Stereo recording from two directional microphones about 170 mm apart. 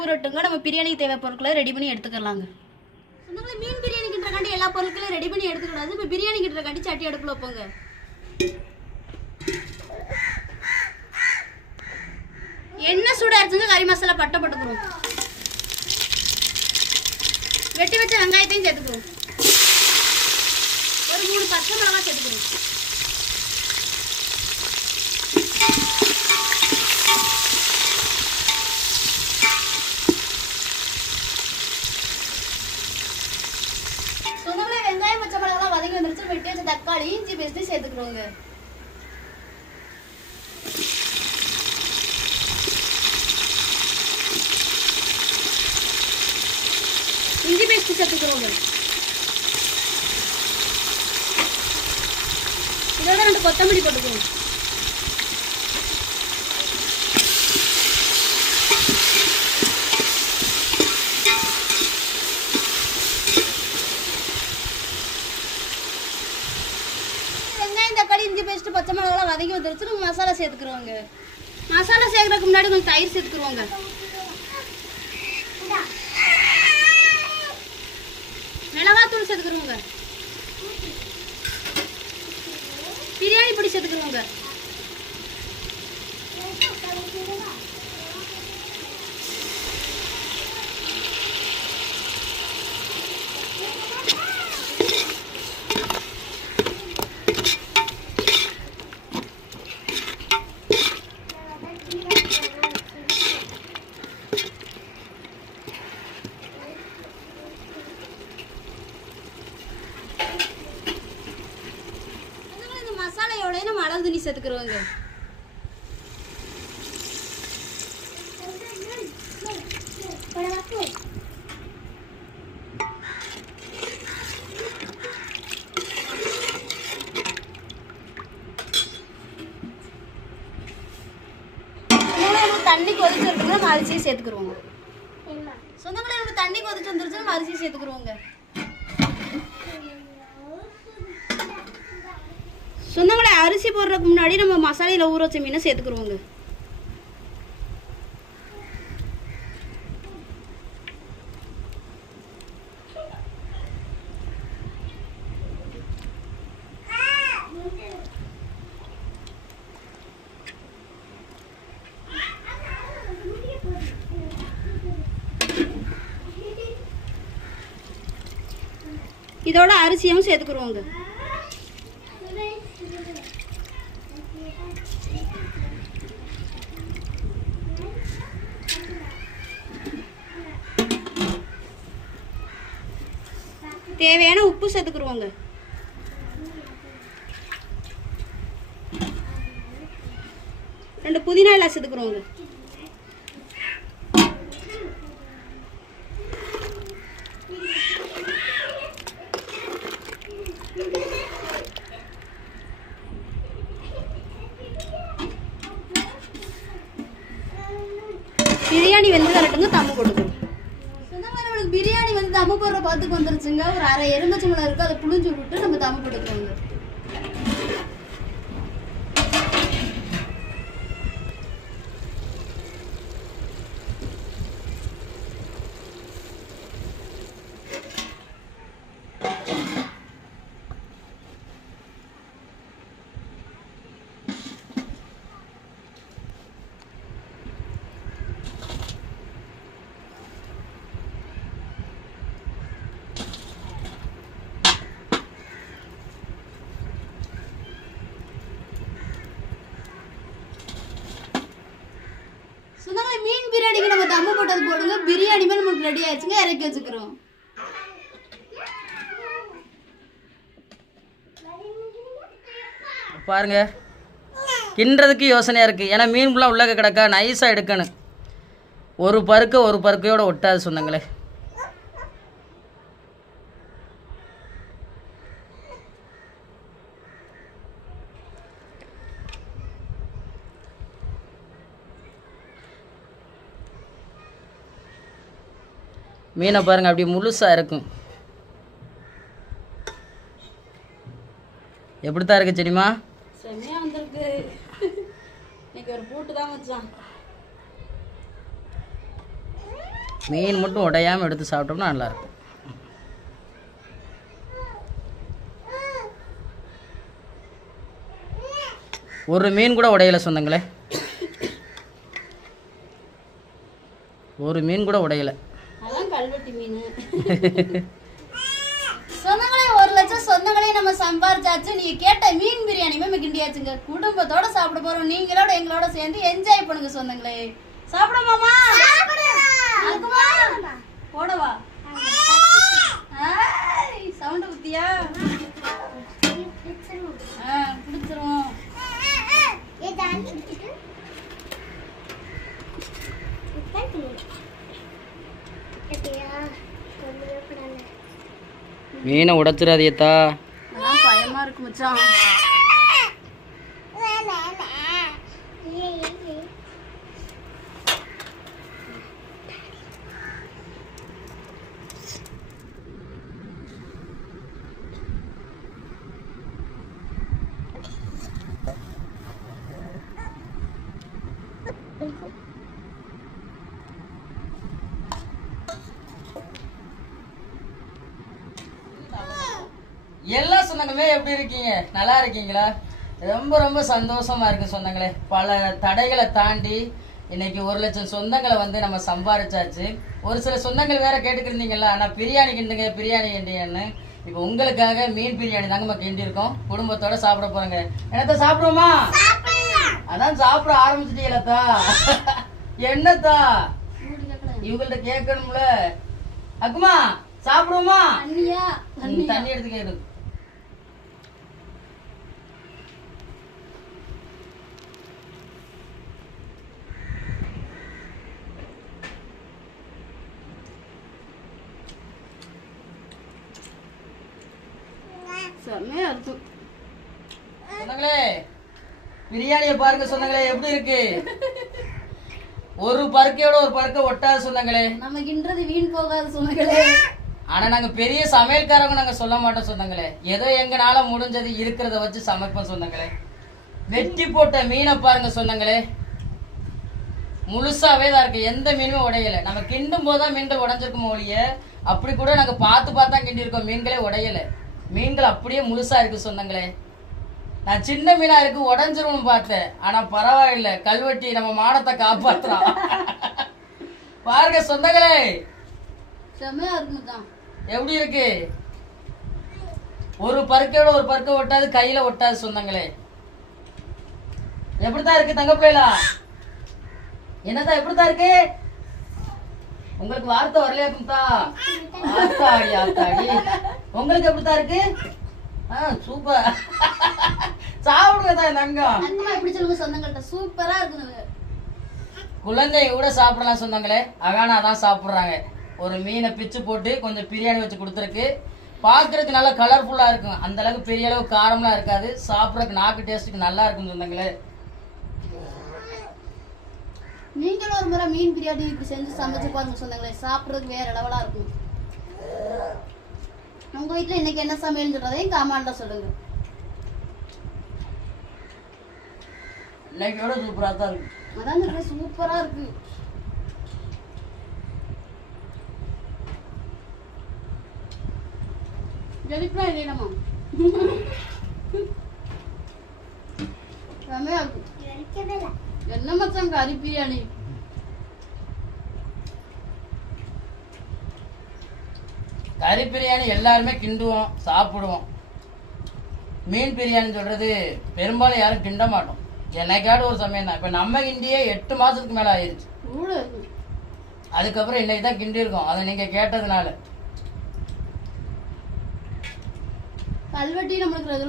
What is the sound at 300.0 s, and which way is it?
Speech, centre (ahead or behind).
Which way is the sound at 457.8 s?
25° left (ahead or behind).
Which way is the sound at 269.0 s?
Centre (ahead or behind).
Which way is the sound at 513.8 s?
20° right (ahead or behind).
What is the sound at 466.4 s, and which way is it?
A woman's voice, 15° right (ahead or behind).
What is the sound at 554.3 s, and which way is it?
A man's voice, 25° left (ahead or behind).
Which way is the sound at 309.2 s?
Centre (ahead or behind).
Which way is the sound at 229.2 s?
Centre (ahead or behind).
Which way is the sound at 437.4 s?
25° left (ahead or behind).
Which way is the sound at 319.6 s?
20° right (ahead or behind).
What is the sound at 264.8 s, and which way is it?
Speech, centre (ahead or behind).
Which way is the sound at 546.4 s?
20° left (ahead or behind).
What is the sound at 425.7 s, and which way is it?
A woman's voice, 10° right (ahead or behind).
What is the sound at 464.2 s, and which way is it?
Speech, 25° left (ahead or behind).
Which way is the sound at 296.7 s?
35° left (ahead or behind).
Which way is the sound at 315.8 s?
35° left (ahead or behind).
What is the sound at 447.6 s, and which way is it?
Speech, 25° left (ahead or behind).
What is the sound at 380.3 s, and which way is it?
A woman's voice, 20° left (ahead or behind).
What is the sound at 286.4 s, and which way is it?
Speech, centre (ahead or behind).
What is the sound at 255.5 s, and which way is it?
A woman's voice, 20° right (ahead or behind).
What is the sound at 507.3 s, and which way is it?
A woman's voice, 20° right (ahead or behind).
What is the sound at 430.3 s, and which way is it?
A woman's voice, 25° left (ahead or behind).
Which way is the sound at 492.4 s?
25° left (ahead or behind).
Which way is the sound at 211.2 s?
15° right (ahead or behind).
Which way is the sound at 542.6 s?
20° left (ahead or behind).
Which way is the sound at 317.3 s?
5° left (ahead or behind).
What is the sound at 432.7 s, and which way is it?
A woman's voice, 25° left (ahead or behind).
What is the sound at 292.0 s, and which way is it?
Speech, centre (ahead or behind).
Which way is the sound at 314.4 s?
Centre (ahead or behind).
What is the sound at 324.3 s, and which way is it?
A woman's voice, 20° right (ahead or behind).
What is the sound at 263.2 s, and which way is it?
Speech, centre (ahead or behind).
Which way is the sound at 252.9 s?
15° right (ahead or behind).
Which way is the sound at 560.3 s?
20° right (ahead or behind).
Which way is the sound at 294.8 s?
35° left (ahead or behind).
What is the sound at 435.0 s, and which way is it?
A woman's voice, 20° right (ahead or behind).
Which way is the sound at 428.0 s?
25° left (ahead or behind).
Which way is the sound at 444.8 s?
25° left (ahead or behind).